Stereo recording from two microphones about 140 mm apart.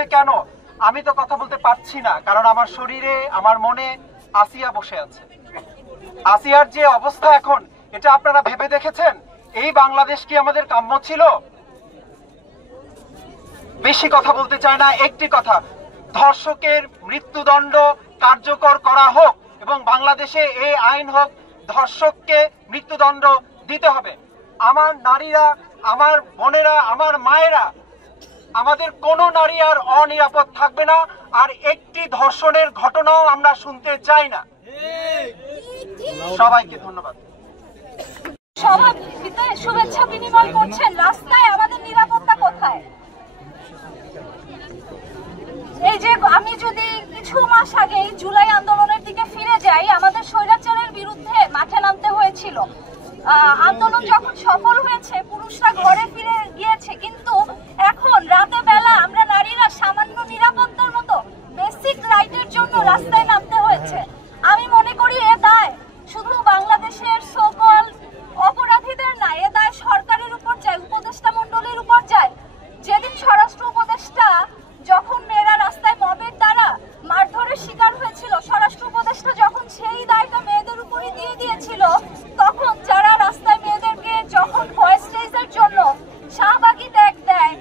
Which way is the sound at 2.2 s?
35° left (ahead or behind).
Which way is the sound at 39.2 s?
35° left (ahead or behind).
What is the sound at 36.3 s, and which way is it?
Speech, 45° left (ahead or behind).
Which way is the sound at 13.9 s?
40° left (ahead or behind).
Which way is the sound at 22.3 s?
40° left (ahead or behind).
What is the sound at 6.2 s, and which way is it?
Speech, 35° left (ahead or behind).